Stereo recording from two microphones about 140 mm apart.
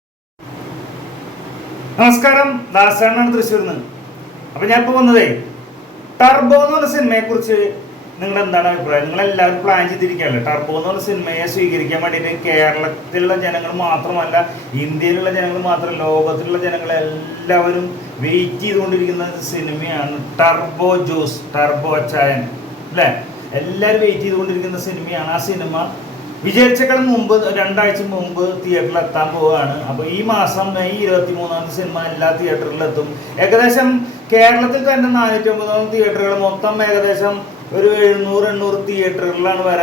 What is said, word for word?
നമസ്കാരം, ദാസനാണ് തൃശ്ശൂരിൽ നിന്ന്. അപ്പം ഞാൻ ഇപ്പോൾ വന്നതേ ടർബോ എന്ന് പറഞ്ഞ സിനിമയെക്കുറിച്ച് നിങ്ങൾ എന്താണ് അഭിപ്രായം? നിങ്ങളെല്ലാവരും പ്ലാൻ ചെയ്തിരിക്കുകയല്ലേ ടർബോ എന്ന് പറഞ്ഞ സിനിമയെ സ്വീകരിക്കാൻ വേണ്ടിയിട്ട്? കേരളത്തിലുള്ള ജനങ്ങൾ മാത്രമല്ല, ഇന്ത്യയിലുള്ള ജനങ്ങൾ മാത്രമല്ല, ലോകത്തിലുള്ള ജനങ്ങളെല്ലാവരും വെയിറ്റ് ചെയ്തുകൊണ്ടിരിക്കുന്ന സിനിമയാണ് ടർബോ ജ്യൂസ്, ടർബോ ചായൻ അല്ലേ? എല്ലാവരും വെയിറ്റ് ചെയ്തുകൊണ്ടിരിക്കുന്ന സിനിമയാണ്. ആ സിനിമ വിചാരിച്ചേക്കാളും മുമ്പ് രണ്ടാഴ്ച മുമ്പ് തിയേറ്ററിൽ എത്താൻ പോവുകയാണ്. അപ്പോൾ ഈ മാസം മെയ് ഇരുപത്തി മൂന്നാം തീയതി സിനിമ എല്ലാ തിയേറ്ററിലെത്തും. ഏകദേശം കേരളത്തിൽ തന്നെ നാനൂറ്റി ഒമ്പതോളം തിയേറ്ററുകൾ, മൊത്തം ഏകദേശം ഒരു എഴുന്നൂറ് എണ്ണൂറ് തിയേറ്ററുകളിലാണ് വരാൻ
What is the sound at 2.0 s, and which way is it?
A man's voice, 20° left (ahead or behind).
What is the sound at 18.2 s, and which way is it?
A man's voice, 20° left (ahead or behind).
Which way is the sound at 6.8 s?
20° left (ahead or behind).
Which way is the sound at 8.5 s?
20° left (ahead or behind).